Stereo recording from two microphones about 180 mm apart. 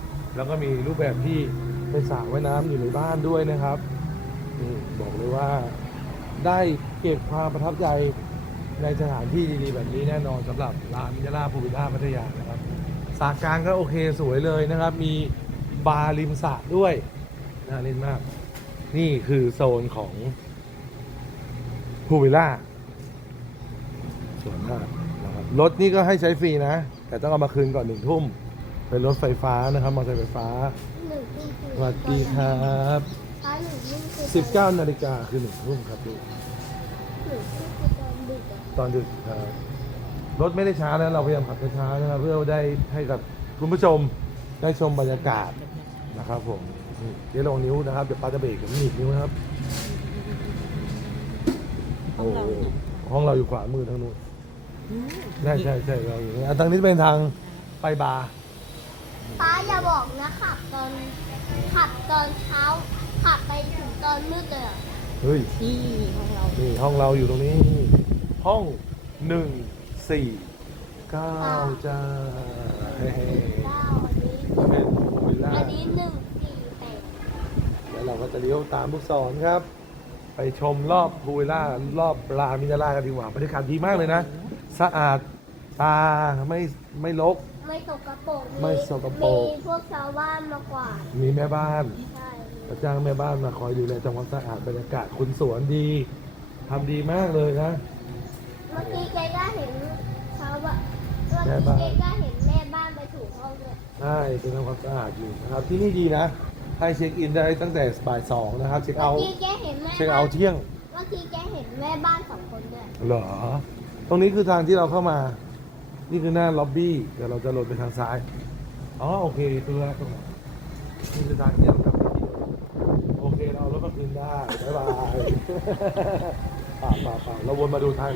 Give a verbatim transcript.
แล้วก็มีรูปแบบที่เป็นสระว่ายน้ำอยู่ในบ้านด้วยนะครับบอกเลยว่าได้เก็บความประทับใจในสถานที่ดีๆแบบนี้แน่นอนสำหรับร้านยะลาพูลวิลล่าพัทยานะครับสระกลางก็โอเคสวยเลยนะครับมีบาร์ริมสระด้วยน่าเล่นมากนี่คือโซนของพูลวิลล่าสวยมากนะครับรถนี่ก็ให้ใช้ฟรีนะแต่ต้องเอามาคืนก่อนหนึ่งทุ่มเป็นรถไฟฟ้านะครับมอเตอร์ไซค์ไฟฟ้าสวัสดีครับสิบเก้านาฬิกาคือหนึ่งทุ่มครับดูตอนดึกรถไม่ได้ช้านะเราพยายามขับช้าๆนะครับเพื่อได้ให้กับคุณผู้ชมได้ชมบรรยากาศนะครับผมเดี๋ยวลงนิ้วนะครับเดี๋ยวปาจะเบรกกับหนีบนิ้วนะครับโอ้ห้องเราอยู่ขวามือทางนู้นใช่ใช่ใช่เราอยู่ทางนี้เป็นทางไปบาร์ป้าอย่าบอกนะขับตอนขับตอนเช้าขับไปถึงตอนมืดเลยอ่ะเฮ้ยที่ห้องเรานี่ห้องเราอยู่ตรงนี้ห้องหนึ่งสี่เก้าจ้าเก้าอันนี้เป็นพูลวิลล่าอันนี้หนึ่งสี่แปดแล้วเราก็จะเลี้ยวตามลูกศรครับไปชมรอบพูลวิลล่ารอบลานยะลากันดีกว่าบรรยากาศดีมากเลยนะสะอาดตาไม่ไม่รกไม่สกปรกไม่สกปรกมีพวกชาวบ้านมากว่ามีแม่บ้านใช่จ้างแม่บ้านมาคอยดูแลทำความสะอาดบรรยากาศคุณสวนดีทำดีมากเลยนะเมื่อกี้แกก็เห็นชาวบ้านเมื่อกี้แกก็เห็นแม่บ้านไปถูห้องด้วยใช่เป็นทำความสะอาดอยู่นะครับที่นี่ดีนะให้เช็คอินได้ตั้งแต่บ่ายสองนะครับเช็คเอาท์เช็คเอาท์เที่ยงเมื่อกี้แกเห็นแม่บ้านสองคนด้วยเหรอตรงนี้คือทางที่เราเข้ามานี่คือหน้าล็อบบี้เดี๋ยวเราจะลงไปทางซ้ายอ๋อโอเคตัวแรกตรงนี้นี่คือทางที่เรากลับไปที่โอเคเรารถมาคืนได้บ๊ายบายป่าป่าป่าเราวนมาดูทาง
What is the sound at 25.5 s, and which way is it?
Speech, 15° right (ahead or behind).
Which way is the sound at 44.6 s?
20° right (ahead or behind).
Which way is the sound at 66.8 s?
15° right (ahead or behind).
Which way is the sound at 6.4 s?
25° right (ahead or behind).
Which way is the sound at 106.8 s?
20° right (ahead or behind).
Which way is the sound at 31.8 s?
25° right (ahead or behind).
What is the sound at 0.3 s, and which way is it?
A man's voice, 5° right (ahead or behind).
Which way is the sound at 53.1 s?
10° right (ahead or behind).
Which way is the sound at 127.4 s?
10° right (ahead or behind).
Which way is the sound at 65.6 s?
25° right (ahead or behind).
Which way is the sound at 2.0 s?
20° right (ahead or behind).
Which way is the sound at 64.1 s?
25° right (ahead or behind).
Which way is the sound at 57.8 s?
5° right (ahead or behind).